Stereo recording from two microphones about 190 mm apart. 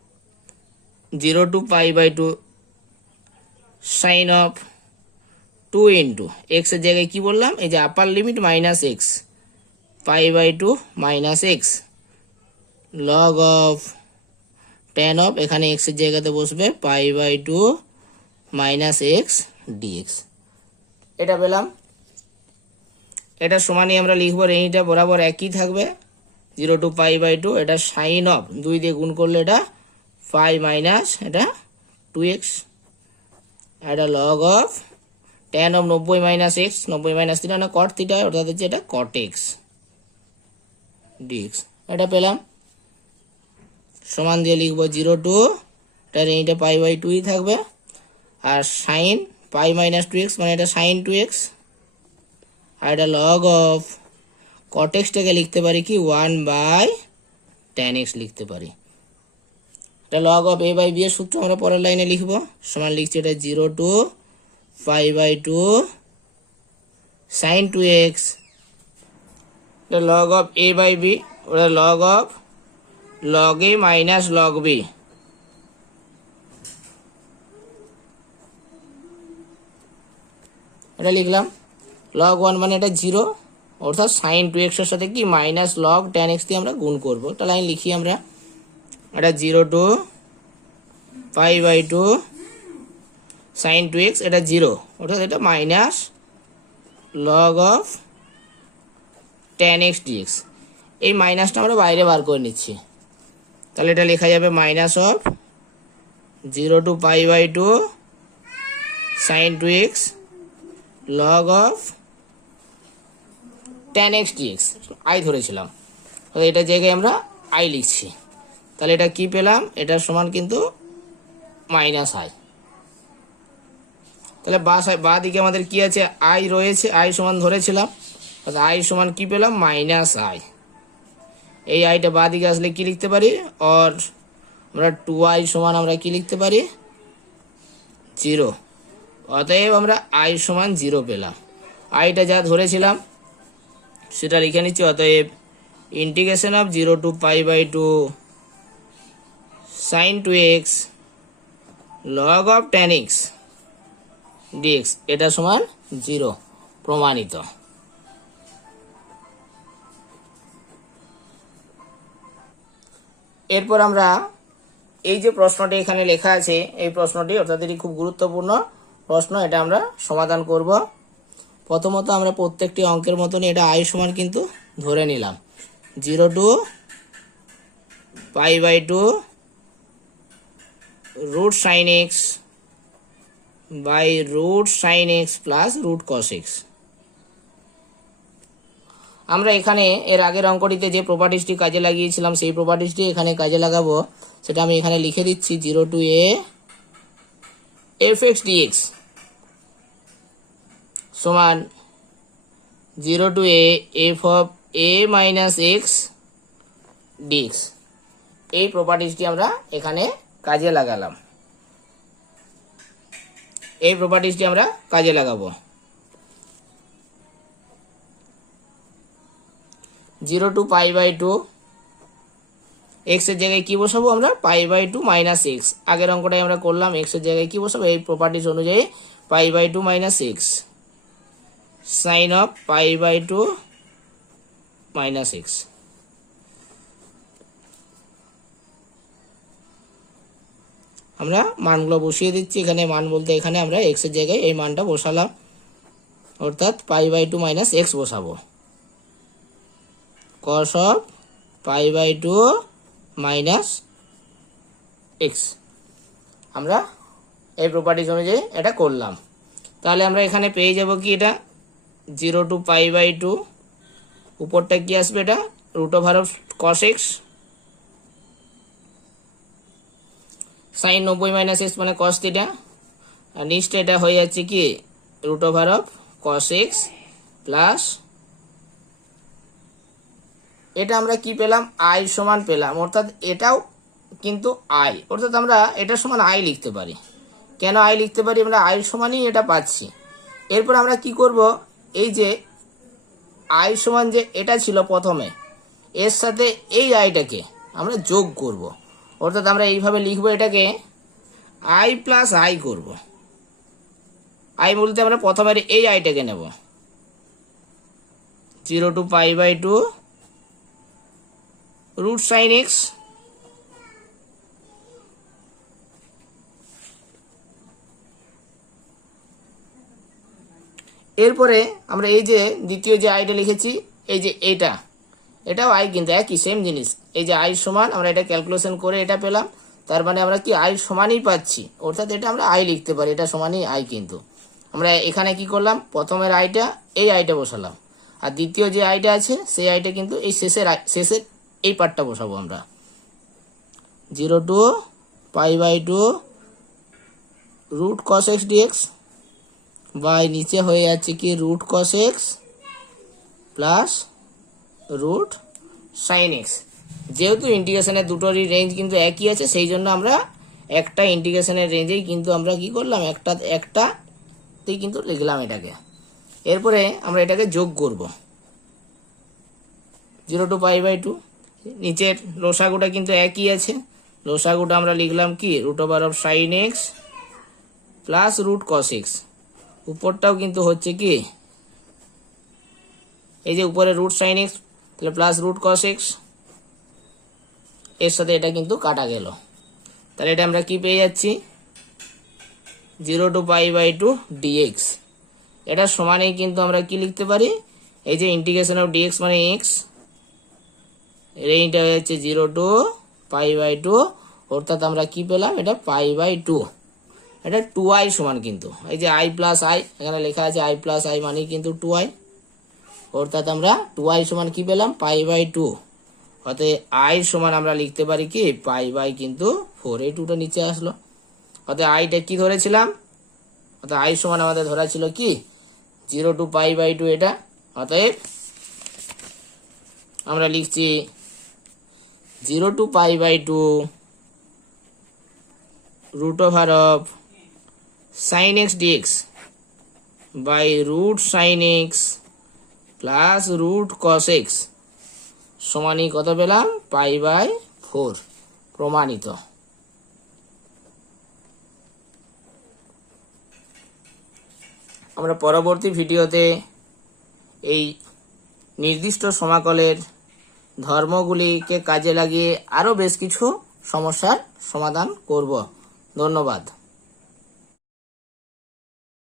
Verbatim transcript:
zero to pi by two sin of two into x এর জায়গায় কি বললাম, এই যে আপার limit minus x, pi by two minus x, log of ten of, এখানে x এর জায়গাতে বসবে pi by two minus x dx. এটা পেলাম। এটা সমানই আমরা লিখবো, রেঞ্জটা বরাবর একই থাকবে, zero two pi by two. এটা সাইন অফ দুই দিয়ে গুণ করলে এটা পাই মাইনাস এটা টু এক্স, এটা লগ অফ টেন অফ নব্বই মাইনাস এক্স, নব্বই মাইনাস থিটা না কট থিটা, অর্থাৎ হচ্ছে এটা কট এক্স ডিএক্স। এটা পেলাম। সমান দিয়ে লিখবো জিরো টু, এটা রেঞ্জটা পাই বাই টুই থাকবে, আর sine pi minus two x মানে এটা সাইন টু এক্স, আর এটা লগ অফ কট এক্সটাকে লিখতে পারি কি ওয়ান বাই টেন এক্স লিখতে পারি। এটা log of A by B এর সূত্র আমরা পরের লাইনে লিখবো। সমান লিখছি এটা zero two pi by two sign two x, এটা log of A by B, ওটা log of log A minus log B, এটা লিখলাম। লগ ওয়ান মানে এটা জিরো, অর্থাৎ সাইন টু এক্স এর সাথে কি মাইনাস লগ টেন এক্স দিয়ে আমরা গুণ করবো। একটা লাইন লিখি আমরা, এটা zero two pi by two sign two x, এটা জিরো, অর্থাৎ এটা minus log of ten x dx. এই মাইনাসটা আমরা বাইরে বার করে নিচ্ছি, তাহলে এটা লেখা যাবে minus of zero two pi by two sign two x log of ten x dx. I ধরেছিলাম, এটার জায়গায় আমরা আই লিখছি, তাহলে এটা কি পেলাম, এটার সমান কিন্তু মাইনাস আই। তাহলে বা দিকে আমাদের কি আছে, আই রয়েছে, আই সমান ধরেছিলাম, আই সমান কি পেলাম মাইনাস আই। এই আইটা বা দিকে আসলে কি লিখতে পারি, অর আমরা টু আই সমান আমরা কি লিখতে পারি জিরো, অতএব আমরা আই সমান জিরো পেলাম। আইটা যা ধরেছিলাম সেটা লিখে নিচ্ছি, অতএব integration of zero two pi by two sign two x log of ten x dx, এটা সমান জিরো, প্রমাণিত। এরপর আমরা এই যে প্রশ্নটি এখানে লেখা আছে, এই প্রশ্নটি অর্থাৎ এটি খুব গুরুত্বপূর্ণ প্রশ্ন, এটা আমরা সমাধান করব। প্রথমত আমরা প্রত্যেকটি অঙ্কের মতনই এটা আই সমান কিন্তু ধরে নিলাম, zero two pi by two root sine x by root sine x plus root cos x. আমরা এখানে এর আগের অঙ্কটিতে যে প্রপার্টিসটি কাজে লাগিয়েছিলাম সেই প্রপার্টিসটি এখানে কাজে লাগাবো, সেটা আমি এখানে লিখে দিচ্ছি, zero two A F x dx সমান zero two A F of A minus x dx. এই প্রপার্টিসটি আমরা এখানে কাজে লাগালাম, এই প্রপার্টিসটি আমরা কাজে লাগাবো। Zero two pi by two x এর জায়গায় কি বসাবো আমরা, pi by two minus x. আগের অঙ্কটাই আমরা করলাম, এক্স এর জায়গায় কি বসাবো, এই প্রপার্টিস অনুযায়ী pi by two minus x sign of pi by two minus x. আমরা মানগুলো বসিয়ে দিচ্ছি। এখানে মান বলতে এখানে আমরা এক্স এর জায়গায় এই মানটা বসালাম, অর্থাৎ pi by two minus x বসাবো। Cos of pi by two minus x আমরা এই প্রপার্টিজ অনুযায়ী এটা করলাম। তাহলে আমরা এখানে পেয়ে যাব কি, এটা zero two pi by two, উপরটা কি আসবে, এটা root over of cos x, sign নব্বই মাইনাস এক্স মানে কস থিটা, আর নিচটা এটা হয়ে যাচ্ছে কি root over of cos x plus, এটা আমরা কি পেলাম, আই সমান পেলাম, অর্থাৎ এটাও কিন্তু আই, অর্থাৎ আমরা এটা সমান আই লিখতে পারি। কেন আই লিখতে পারি, আমরা আই সমানই এটা পাচ্ছি। এরপর আমরা কি করব, এই যে আই সমান যে এটা ছিল প্রথমে, এর সাথে এই আইটাকে আমরা যোগ করব, অর্থাৎ আমরা এইভাবে লিখবো, এটাকে আই প্লাস আই করব। আই বলতে আমরা প্রথমে এই আইটাকে নেব, zero two pi by two root sine x এরপরে আমরা এই যে দ্বিতীয় যে আইটা লিখেছি, এই যে এইটা, এটাও আই কিন্তু একই সেম জিনিস। এই যে আই সমান আমরা এটা ক্যালকুলেশন করে এটা পেলাম, তার মানে আমরা কি আই সমানই পাচ্ছি, অর্থাৎ এটা আমরা আই লিখতে পারি, এটা সমানই আই। কিন্তু আমরা এখানে কি করলাম, প্রথমের আইটা এই আইটা বসালাম, আর দ্বিতীয় যে আইটা আছে সেই আইটা কিন্তু এই শেষের শেষের এই পার্টটা বসাবো আমরা, zero two pi by two root cos x dx by নিচে হয়ে যাচ্ছে কি root cos x plus root sine x. যেহেতু ইন্টিগ্রেশনের দুটোরই রেঞ্জ কিন্তু একই আছে, সেই জন্য আমরা একটা ইন্টিগ্রেশনের রেঞ্জেই কিন্তু আমরা কি করলাম, একটা একটাতেই কিন্তু লিখলাম এটাকে। এরপরে আমরা এটাকে যোগ করব, zero two pi by two, নিচের লসাগুটা কিন্তু একই আছে, লসাগুটা আমরা লিখলাম কি root over of sine x plus root cos x, উপরটাও কিন্তু হচ্ছে কি এই যে উপরে রুট সাইন এক্স, তাহলে প্লাস রুট কস এক্স, এর সাথে এটা কিন্তু কাটা গেল। তাহলে এটা আমরা কি পেয়ে যাচ্ছি, zero two pi by two dx. এটা সমানেই কিন্তু আমরা কি লিখতে পারি, এই যে ইন্টিগ্রেশন অফ ডিএক্স মানে এক্স, এইটা হয়ে যাচ্ছে zero two pi by two, অর্থাৎ আমরা কি পেলাম, এটা পাই বাই টু, এটা টু আই সমান কিন্তু এই যে আই প্লাস আই, এখানে লেখা আছে আই প্লাস আই মানে কিন্তু টু আই, অর্থাৎ আমরা টু আই সমান কি পেলাম, পাই বাই টু, অর্থাৎ আই সমান আমরা লিখতে পারি কি পাই বাই কিন্তু ফোর, এই টুটা নিচে আসলো, অর্থাৎ আইটা কি ধরেছিলাম, অর্থাৎ আই সমান আমাদের ধরা ছিল কি zero two pi by two এটা, অতএব আমরা লিখছি zero two pi by two root over of sine x dx by root sine x plus root cos x সমানই কত পেলাম, পাই বাই ফোর, প্রমাণিত। আমরা পরবর্তী ভিডিওতে এই নির্দিষ্ট সমাকলের ধর্মগুলিকে কাজে লাগিয়ে আরো বেশ কিছু সমস্যার সমাধান করব। ধন্যবাদ।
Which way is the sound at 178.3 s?
35° right (ahead or behind).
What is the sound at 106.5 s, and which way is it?
Speech, 40° right (ahead or behind).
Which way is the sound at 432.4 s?
30° right (ahead or behind).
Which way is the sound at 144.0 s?
35° right (ahead or behind).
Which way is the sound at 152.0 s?
35° right (ahead or behind).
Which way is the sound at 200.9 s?
25° right (ahead or behind).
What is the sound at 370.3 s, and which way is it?
A woman's voice, 25° right (ahead or behind).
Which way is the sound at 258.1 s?
20° right (ahead or behind).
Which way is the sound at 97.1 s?
35° right (ahead or behind).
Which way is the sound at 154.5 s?
35° right (ahead or behind).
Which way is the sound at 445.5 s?
25° right (ahead or behind).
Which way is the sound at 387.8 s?
25° right (ahead or behind).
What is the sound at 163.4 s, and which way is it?
Speech, 20° right (ahead or behind).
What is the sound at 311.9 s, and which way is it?
Speech, 30° right (ahead or behind).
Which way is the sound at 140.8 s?
35° right (ahead or behind).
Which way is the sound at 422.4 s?
30° right (ahead or behind).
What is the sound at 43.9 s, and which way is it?
Speech, 40° right (ahead or behind).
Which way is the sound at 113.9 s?
30° right (ahead or behind).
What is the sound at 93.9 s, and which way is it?
Speech, 35° right (ahead or behind).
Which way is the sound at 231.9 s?
30° right (ahead or behind).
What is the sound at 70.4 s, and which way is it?
Speech, 25° right (ahead or behind).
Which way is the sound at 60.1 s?
30° right (ahead or behind).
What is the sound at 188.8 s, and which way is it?
Speech, 25° right (ahead or behind).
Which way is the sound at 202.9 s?
30° right (ahead or behind).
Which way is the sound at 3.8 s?
40° right (ahead or behind).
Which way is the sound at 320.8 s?
25° right (ahead or behind).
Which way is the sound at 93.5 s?
35° right (ahead or behind).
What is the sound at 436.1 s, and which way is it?
Speech, 35° right (ahead or behind).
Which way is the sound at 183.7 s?
35° right (ahead or behind).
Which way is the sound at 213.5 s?
30° right (ahead or behind).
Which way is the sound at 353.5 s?
25° right (ahead or behind).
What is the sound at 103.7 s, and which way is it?
Speech, 40° right (ahead or behind).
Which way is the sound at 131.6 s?
35° right (ahead or behind).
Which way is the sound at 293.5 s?
20° right (ahead or behind).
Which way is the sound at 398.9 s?
30° right (ahead or behind).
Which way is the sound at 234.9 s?
30° right (ahead or behind).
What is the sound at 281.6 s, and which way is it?
Speech, 20° right (ahead or behind).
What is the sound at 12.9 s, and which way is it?
Speech, 40° right (ahead or behind).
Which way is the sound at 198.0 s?
25° right (ahead or behind).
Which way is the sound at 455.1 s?
15° right (ahead or behind).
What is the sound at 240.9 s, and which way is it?
Speech, 35° right (ahead or behind).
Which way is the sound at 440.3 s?
30° right (ahead or behind).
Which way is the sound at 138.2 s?
35° right (ahead or behind).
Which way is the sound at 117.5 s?
30° right (ahead or behind).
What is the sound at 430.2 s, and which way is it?
Speech, 25° right (ahead or behind).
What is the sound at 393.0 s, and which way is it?
Speech, 35° right (ahead or behind).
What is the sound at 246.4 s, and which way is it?
Speech, 30° right (ahead or behind).